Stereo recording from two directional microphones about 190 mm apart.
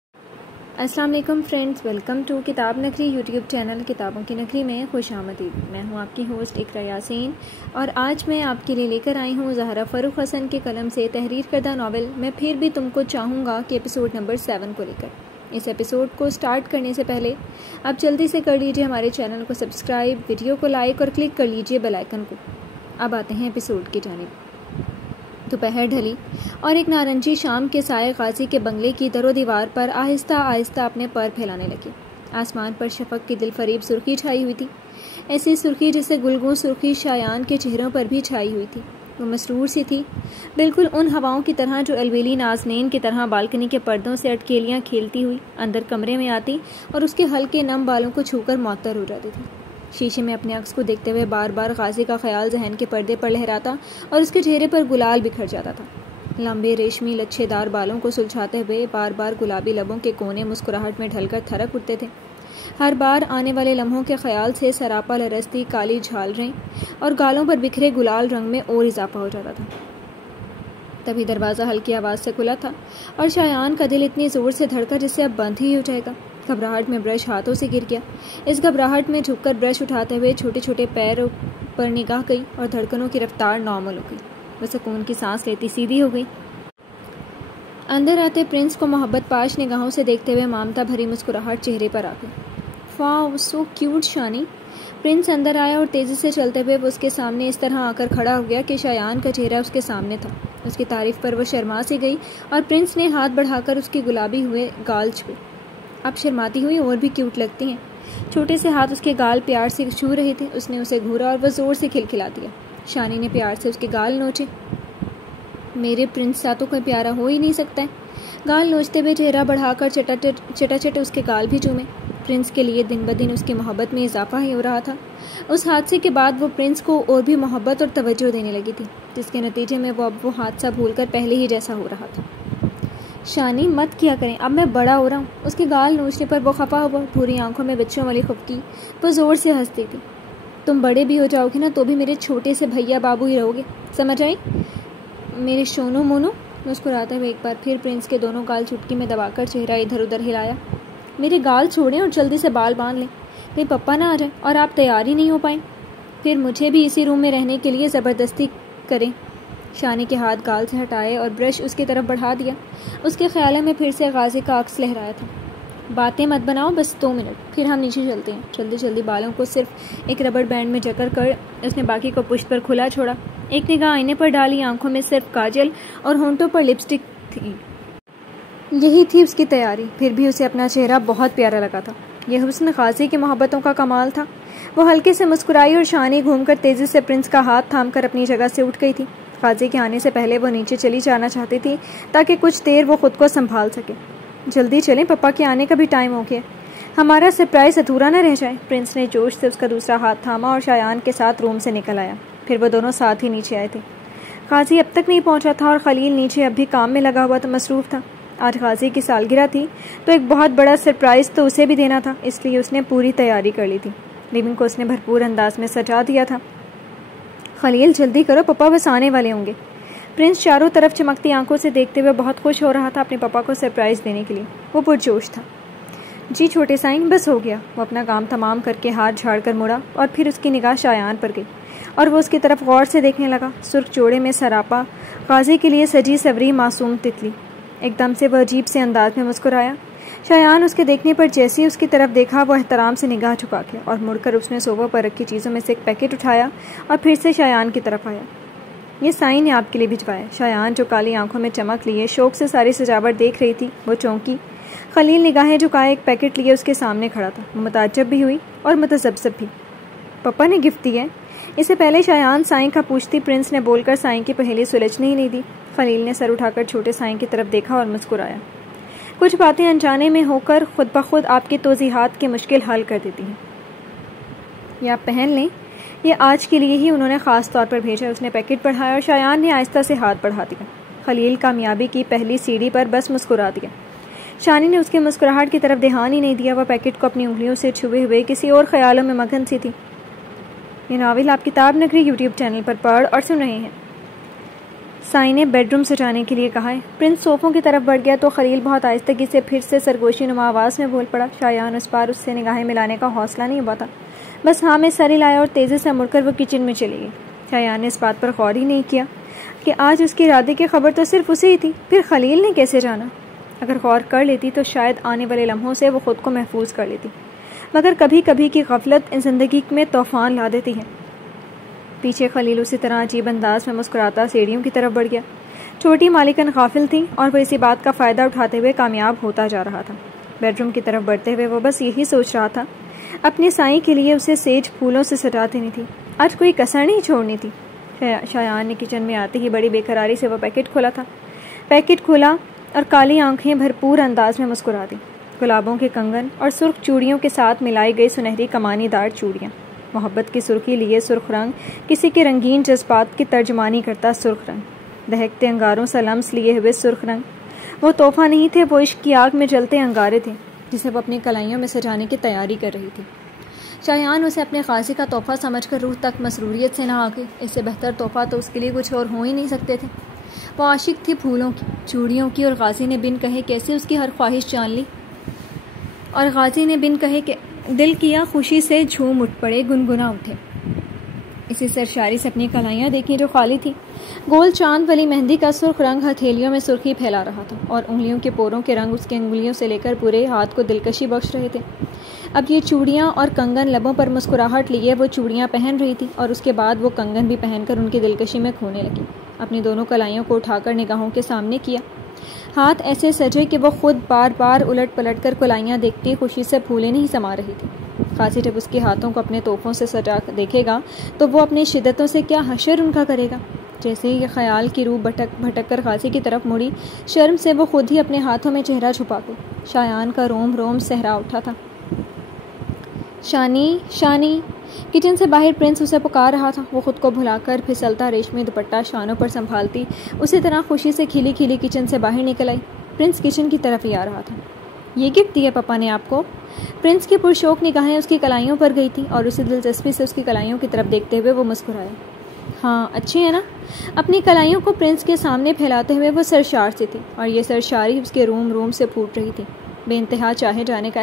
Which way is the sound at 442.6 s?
25° left (ahead or behind).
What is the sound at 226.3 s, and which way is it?
Speech, 15° left (ahead or behind).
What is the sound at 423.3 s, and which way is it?
Speech, 20° left (ahead or behind).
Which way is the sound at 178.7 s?
20° left (ahead or behind).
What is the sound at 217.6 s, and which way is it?
Speech, 15° left (ahead or behind).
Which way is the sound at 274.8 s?
15° left (ahead or behind).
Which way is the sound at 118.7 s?
20° left (ahead or behind).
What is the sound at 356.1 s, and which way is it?
A woman's voice, 10° left (ahead or behind).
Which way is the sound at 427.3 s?
20° left (ahead or behind).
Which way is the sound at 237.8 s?
15° left (ahead or behind).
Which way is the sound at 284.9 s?
10° left (ahead or behind).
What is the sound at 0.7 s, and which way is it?
Speech, 15° left (ahead or behind).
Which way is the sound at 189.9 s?
15° left (ahead or behind).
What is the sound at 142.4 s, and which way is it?
Speech, 20° left (ahead or behind).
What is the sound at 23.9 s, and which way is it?
A woman's voice, 15° left (ahead or behind).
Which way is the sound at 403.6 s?
15° left (ahead or behind).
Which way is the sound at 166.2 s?
20° left (ahead or behind).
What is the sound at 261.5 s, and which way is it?
A woman's voice, 15° left (ahead or behind).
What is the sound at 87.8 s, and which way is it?
A woman's voice, 20° left (ahead or behind).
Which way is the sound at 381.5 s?
25° left (ahead or behind).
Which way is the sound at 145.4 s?
20° left (ahead or behind).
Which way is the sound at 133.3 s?
20° left (ahead or behind).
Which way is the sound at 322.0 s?
10° left (ahead or behind).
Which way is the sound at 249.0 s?
15° left (ahead or behind).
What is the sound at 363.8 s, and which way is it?
A woman's voice, 20° left (ahead or behind).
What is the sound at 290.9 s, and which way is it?
A woman's voice, 10° left (ahead or behind).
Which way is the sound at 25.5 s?
15° left (ahead or behind).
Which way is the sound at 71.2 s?
20° left (ahead or behind).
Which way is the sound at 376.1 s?
20° left (ahead or behind).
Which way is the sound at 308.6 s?
10° left (ahead or behind).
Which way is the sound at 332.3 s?
10° left (ahead or behind).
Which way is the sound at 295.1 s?
10° left (ahead or behind).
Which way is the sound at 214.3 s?
10° left (ahead or behind).